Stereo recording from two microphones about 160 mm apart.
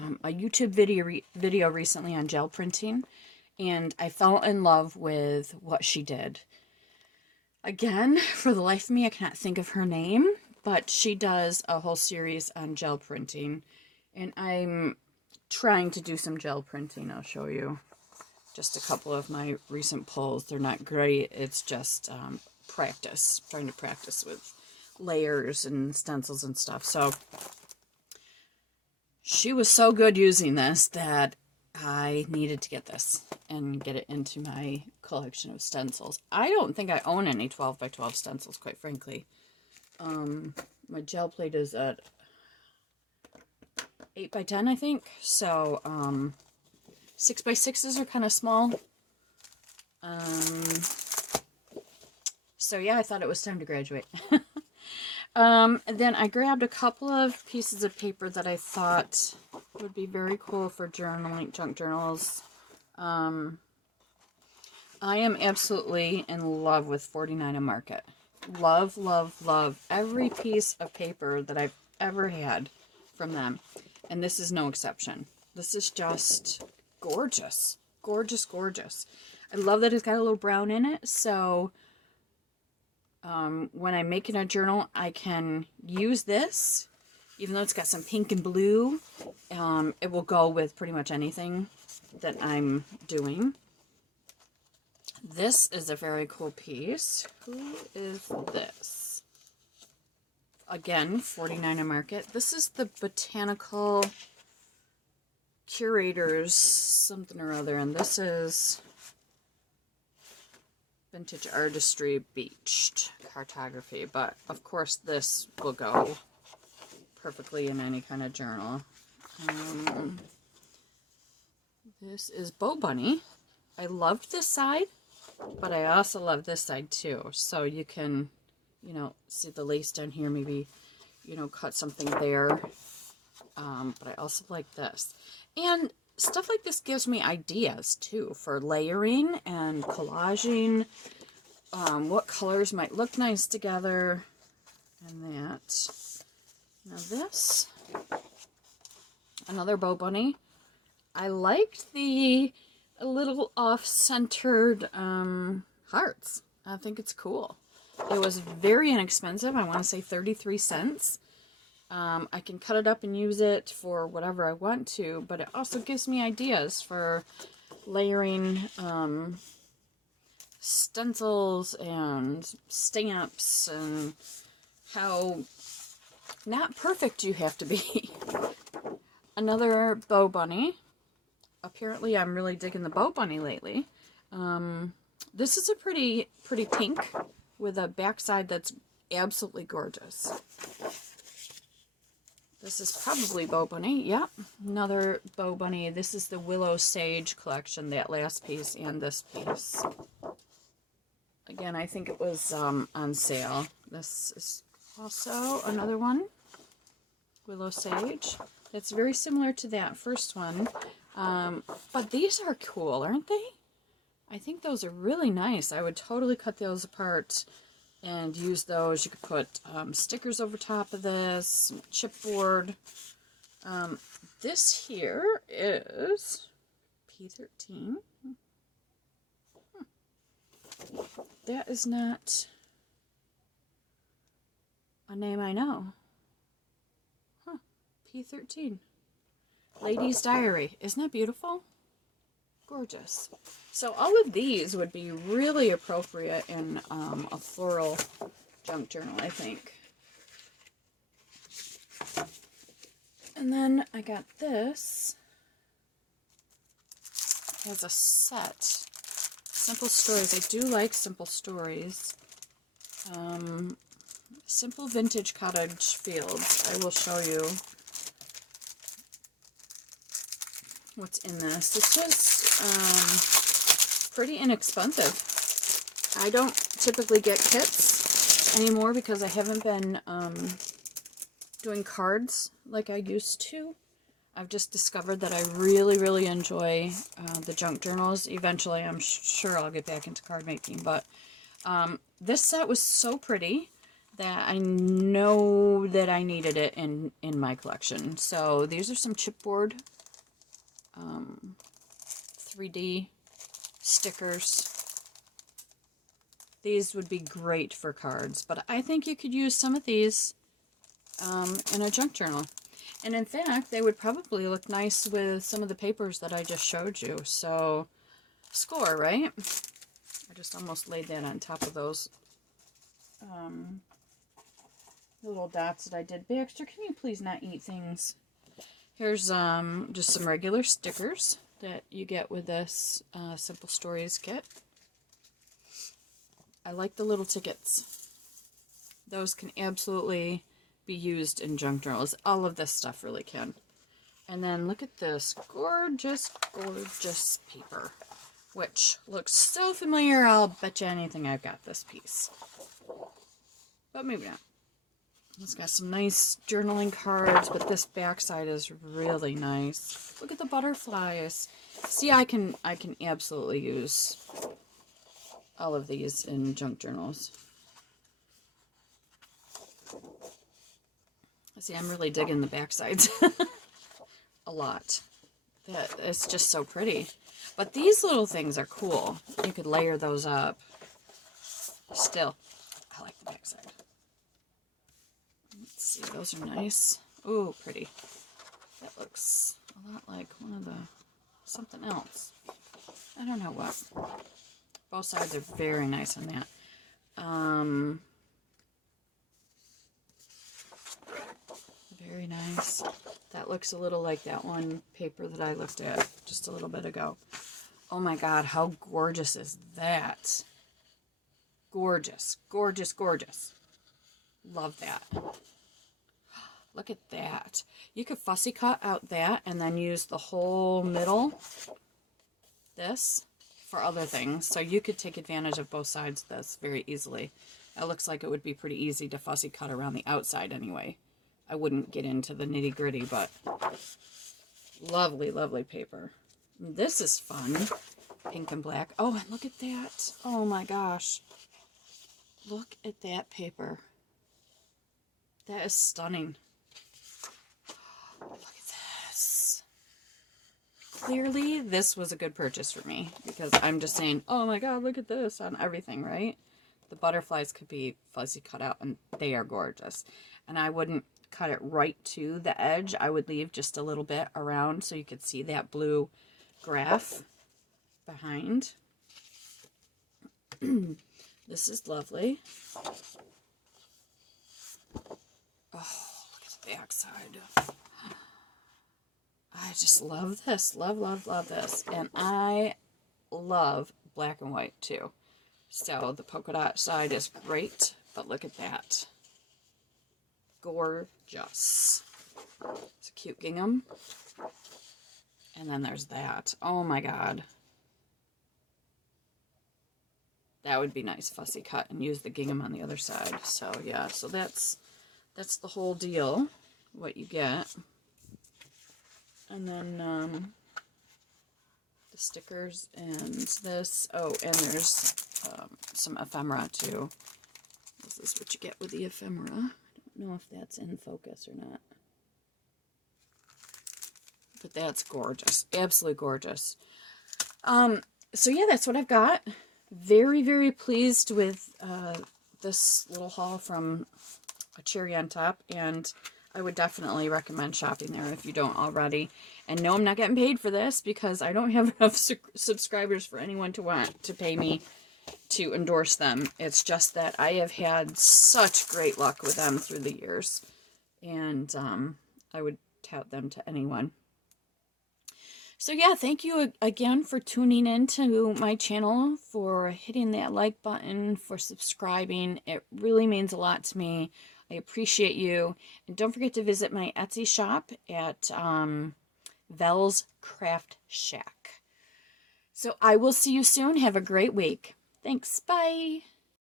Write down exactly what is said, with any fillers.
um, a YouTube video, re video recently on gel printing, and I fell in love with what she did. Again, for the life of me, I cannot think of her name, but she does a whole series on gel printing, and I'm trying to do some gel printing. I'll show you just a couple of my recent pulls. They're not great. It's just um, practice, trying to practice with layers and stencils and stuff. So she was so good using this that I needed to get this and get it into my collection of stencils. I don't think I own any twelve by twelve stencils, quite frankly. Um, my gel plate is at eight by ten, I think. So, um, six by sixes are kind of small. Um, so yeah, I thought it was time to graduate. um, and then I grabbed a couple of pieces of paper that I thought would be very cool for journaling, junk journals. Um, I am absolutely in love with forty-nine A Market. Love, love, love every piece of paper that I've ever had from them. And this is no exception. This is just gorgeous. Gorgeous, gorgeous. I love that it's got a little brown in it. So um, when I'm making a journal, I can use this. Even though it's got some pink and blue, um, it will go with pretty much anything that I'm doing. This is a very cool piece. Who is this? Again, forty-nine A Market. This is the Botanical Curators something or other, and this is Vintage Artistry Beached Cartography. But, of course, this will go perfectly in any kind of journal. Um, this is Bo Bunny. I loved this side, but I also love this side too. So you can, you know, see the lace down here, maybe, you know, cut something there. Um, but I also like this. And stuff like this gives me ideas too for layering and collaging. Um, what colors might look nice together. And that. Now this, another Bo Bunny. I liked the a little off-centered um, hearts. I think it's cool. It was very inexpensive. I want to say thirty-three cents. Um, I can cut it up and use it for whatever I want to, but it also gives me ideas for layering um, stencils and stamps and how not perfect you have to be. Another Bow Bunny. Apparently I'm really digging the Bow Bunny lately. Um, this is a pretty, pretty pink with a backside that's absolutely gorgeous. This is probably Bow Bunny. Yep, another Bow Bunny. This is the Willow Sage collection, that last piece and this piece. Again, I think it was um, on sale. This is also another one, Willow Sage. It's very similar to that first one. Um, but these are cool, aren't they? I think those are really nice. I would totally cut those apart and use those. You could put um, stickers over top of this, chipboard. Um, this here is P thirteen. Hmm. That is not a name I know. Huh. P thirteen. Lady's Diary. Isn't that beautiful? Gorgeous. So all of these would be really appropriate in um, a floral junk journal, I think. And then I got this as a set. Simple Stories. I do like Simple Stories. Um, Simple Vintage Cottage Fields. I will show you what's in this. This was um, pretty inexpensive. I don't typically get kits anymore because I haven't been um, doing cards like I used to. I've just discovered that I really, really enjoy uh, the junk journals. Eventually, I'm sure I'll get back into card making, but um, this set was so pretty that I know that I needed it in, in my collection. So these are some chipboard Um, three D stickers. these would be great for cards, but I think you could use some of these um, in a junk journal. And in fact, they would probably look nice with some of the papers that I just showed you. So, score, right? I just almost laid that on top of those um, little dots that I did. Baxter, can you please not eat things? Here's um, just some regular stickers that you get with this uh, Simple Stories kit. I like the little tickets. Those can absolutely be used in junk journals. All of this stuff really can. And then look at this gorgeous, gorgeous paper, which looks so familiar, I'll bet you anything I've got this piece. But maybe not. It's got some nice journaling cards, but this backside is really nice. Look at the butterflies. See, I can I can absolutely use all of these in junk journals. See, I'm really digging the backsides a lot. That it's just so pretty. But these little things are cool. You could layer those up. Still, I like the backside. Let's see, those are nice. Ooh, pretty. That looks a lot like one of the something else. I don't know what. Both sides are very nice on that. Um, very nice. That looks a little like that one paper that I looked at just a little bit ago. Oh my God, how gorgeous is that? Gorgeous, gorgeous, gorgeous. Love that. Look at that. You could fussy cut out that and then use the whole middle, this, for other things. So you could take advantage of both sides of this very easily. It looks like it would be pretty easy to fussy cut around the outside anyway. I wouldn't get into the nitty gritty, but lovely, lovely paper. This is fun. Pink and black. Oh, and look at that. Oh my gosh. Look at that paper. That is stunning. Look at this. Clearly, this was a good purchase for me because I'm just saying, oh my God, look at this on everything, right? The butterflies could be fuzzy cut out and they are gorgeous. And I wouldn't cut it right to the edge. I would leave just a little bit around so you could see that blue graph behind. This is lovely. Oh, look at the backside. I just love this. Love, love, love this. And I love black and white too. So the polka dot side is great, but look at that. Gorgeous. It's a cute gingham. And then there's that. Oh my God. That would be nice fussy cut and use the gingham on the other side. So yeah, so that's that's the whole deal, what you get. And then um, the stickers and this. Oh, and there's um, some ephemera too. This is what you get with the ephemera. I don't know if that's in focus or not. But that's gorgeous. Absolutely gorgeous. Um, so yeah, that's what I've got. Very, very pleased with uh, this little haul from A Cherry on Top. And I would definitely recommend shopping there if you don't already. And no, I'm not getting paid for this because I don't have enough su subscribers for anyone to want to pay me to endorse them. It's just that I have had such great luck with them through the years. And um, I would tout them to anyone. So yeah, thank you again for tuning in to my channel, for hitting that like button, for subscribing. It really means a lot to me. I appreciate you. And don't forget to visit my Etsy shop at um, Vel's Craft Shack. So I will see you soon. Have a great week. Thanks. Bye.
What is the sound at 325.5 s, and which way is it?
Speech, 50° left (ahead or behind).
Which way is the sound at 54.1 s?
35° left (ahead or behind).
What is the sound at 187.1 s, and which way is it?
A woman's voice, 10° left (ahead or behind).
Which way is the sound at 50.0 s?
40° left (ahead or behind).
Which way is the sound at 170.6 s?
25° left (ahead or behind).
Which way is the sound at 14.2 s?
60° left (ahead or behind).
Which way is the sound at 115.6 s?
30° left (ahead or behind).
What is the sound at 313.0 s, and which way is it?
Speech, 50° left (ahead or behind).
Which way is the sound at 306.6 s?
40° left (ahead or behind).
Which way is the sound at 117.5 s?
35° left (ahead or behind).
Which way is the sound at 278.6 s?
25° left (ahead or behind).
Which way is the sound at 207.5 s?
35° left (ahead or behind).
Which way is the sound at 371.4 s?
35° left (ahead or behind).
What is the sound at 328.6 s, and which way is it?
Speech, 35° left (ahead or behind).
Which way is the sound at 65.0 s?
30° left (ahead or behind).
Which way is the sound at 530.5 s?
35° left (ahead or behind).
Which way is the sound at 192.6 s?
25° left (ahead or behind).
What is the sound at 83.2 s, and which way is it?
Speech, 40° left (ahead or behind).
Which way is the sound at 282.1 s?
30° left (ahead or behind).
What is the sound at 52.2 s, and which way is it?
Speech, 45° left (ahead or behind).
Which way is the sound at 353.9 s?
40° left (ahead or behind).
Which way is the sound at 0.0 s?
45° left (ahead or behind).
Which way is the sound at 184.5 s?
30° left (ahead or behind).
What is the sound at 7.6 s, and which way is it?
Speech, 55° left (ahead or behind).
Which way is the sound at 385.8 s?
40° left (ahead or behind).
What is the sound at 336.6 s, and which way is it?
Speech, 35° left (ahead or behind).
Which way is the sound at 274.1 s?
35° left (ahead or behind).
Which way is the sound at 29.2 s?
45° left (ahead or behind).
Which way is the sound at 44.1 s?
50° left (ahead or behind).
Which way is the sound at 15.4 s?
30° left (ahead or behind).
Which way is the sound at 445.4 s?
45° left (ahead or behind).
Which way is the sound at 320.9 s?
40° left (ahead or behind).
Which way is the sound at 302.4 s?
30° left (ahead or behind).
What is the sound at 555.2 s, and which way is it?
Speech, 40° left (ahead or behind).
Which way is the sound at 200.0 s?
15° left (ahead or behind).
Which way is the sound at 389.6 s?
40° left (ahead or behind).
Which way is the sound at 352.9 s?
15° left (ahead or behind).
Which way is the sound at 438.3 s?
35° left (ahead or behind).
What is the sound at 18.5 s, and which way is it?
Speech, 40° left (ahead or behind).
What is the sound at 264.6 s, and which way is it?
Speech, 40° left (ahead or behind).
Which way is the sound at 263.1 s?
30° left (ahead or behind).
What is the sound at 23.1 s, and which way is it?
Speech, 40° left (ahead or behind).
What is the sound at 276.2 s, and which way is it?
Speech, 25° left (ahead or behind).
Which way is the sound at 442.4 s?
40° left (ahead or behind).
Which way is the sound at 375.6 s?
35° left (ahead or behind).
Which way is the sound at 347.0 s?
30° left (ahead or behind).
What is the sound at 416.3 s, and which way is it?
Speech, 40° left (ahead or behind).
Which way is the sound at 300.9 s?
35° left (ahead or behind).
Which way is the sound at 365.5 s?
30° left (ahead or behind).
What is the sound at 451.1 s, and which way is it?
Speech, 45° left (ahead or behind).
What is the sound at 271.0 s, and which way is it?
Speech, 40° left (ahead or behind).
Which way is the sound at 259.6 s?
35° left (ahead or behind).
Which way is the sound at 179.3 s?
30° left (ahead or behind).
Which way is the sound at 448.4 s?
40° left (ahead or behind).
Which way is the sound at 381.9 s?
35° left (ahead or behind).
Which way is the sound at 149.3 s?
30° left (ahead or behind).